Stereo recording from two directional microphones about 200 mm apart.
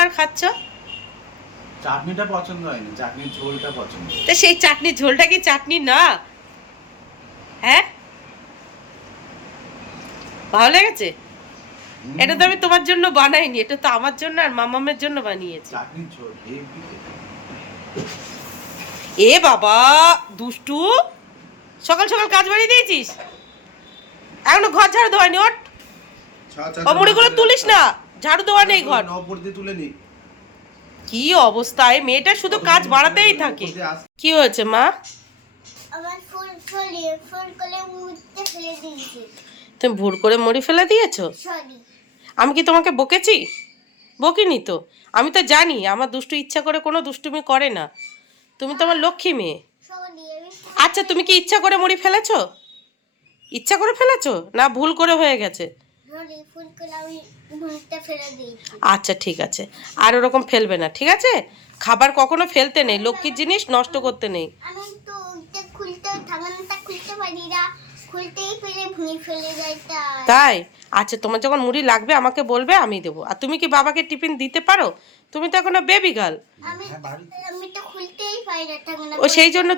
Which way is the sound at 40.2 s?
Centre (ahead or behind).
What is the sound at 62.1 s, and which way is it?
A woman's voice, centre (ahead or behind).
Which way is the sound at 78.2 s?
25° right (ahead or behind).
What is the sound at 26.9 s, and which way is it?
A woman's voice, 5° right (ahead or behind).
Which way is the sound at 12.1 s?
5° right (ahead or behind).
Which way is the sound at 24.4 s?
5° right (ahead or behind).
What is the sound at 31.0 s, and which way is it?
A woman's voice, 5° right (ahead or behind).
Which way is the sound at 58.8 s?
Centre (ahead or behind).